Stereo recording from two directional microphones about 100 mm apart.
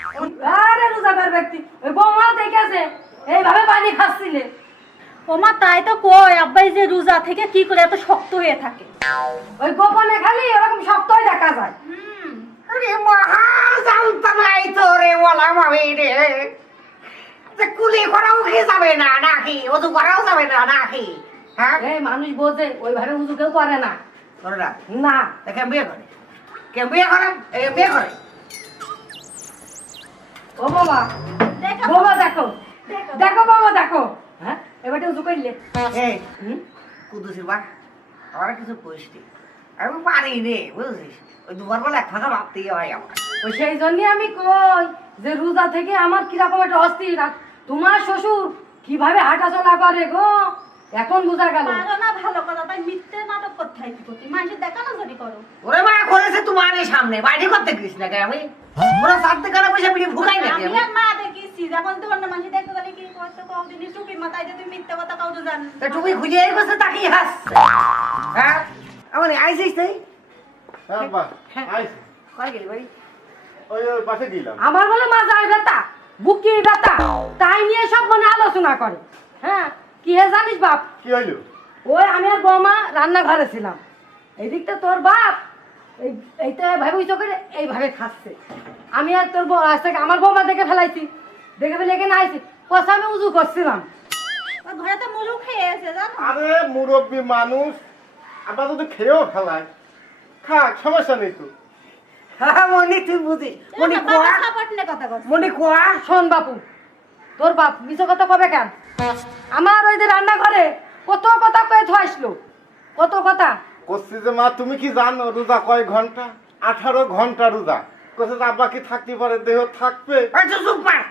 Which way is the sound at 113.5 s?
20° left (ahead or behind).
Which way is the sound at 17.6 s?
5° left (ahead or behind).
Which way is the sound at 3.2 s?
10° left (ahead or behind).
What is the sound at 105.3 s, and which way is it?
A man's voice, 15° left (ahead or behind).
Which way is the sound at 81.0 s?
20° left (ahead or behind).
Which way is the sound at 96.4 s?
15° left (ahead or behind).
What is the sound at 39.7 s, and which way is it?
A woman's voice, 10° left (ahead or behind).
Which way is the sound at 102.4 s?
20° left (ahead or behind).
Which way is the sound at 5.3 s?
5° left (ahead or behind).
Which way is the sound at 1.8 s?
5° left (ahead or behind).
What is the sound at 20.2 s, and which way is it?
A woman's voice, 10° left (ahead or behind).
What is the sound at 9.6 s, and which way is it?
A child's voice, 15° left (ahead or behind).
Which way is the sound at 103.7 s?
5° left (ahead or behind).